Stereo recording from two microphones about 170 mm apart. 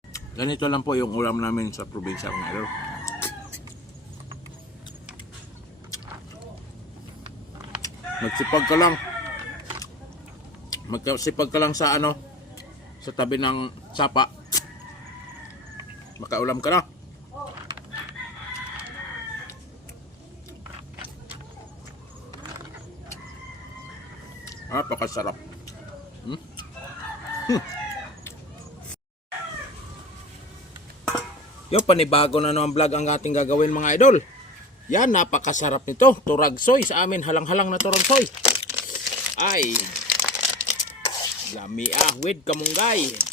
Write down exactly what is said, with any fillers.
Ganito lang po yung ulam namin sa probinsya ng Ero. Magsipag ka lang. Magsipag ka lang sa ano, sa tabi ng sapa. Makaulam ka na. Napakasarap. Hmm? Hmm. Yung panibago na naman vlog ang ating gagawin mga idol. Yan, napakasarap nito. Turagsoy sa amin. Halang-halang na turagsoy. Ay. Lamia with kamunggay.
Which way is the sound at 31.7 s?
35° left (ahead or behind).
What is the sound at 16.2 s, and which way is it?
Speech, 20° left (ahead or behind).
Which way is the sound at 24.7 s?
20° left (ahead or behind).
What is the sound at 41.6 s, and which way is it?
Speech, 45° left (ahead or behind).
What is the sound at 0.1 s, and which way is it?
Speech, 25° left (ahead or behind).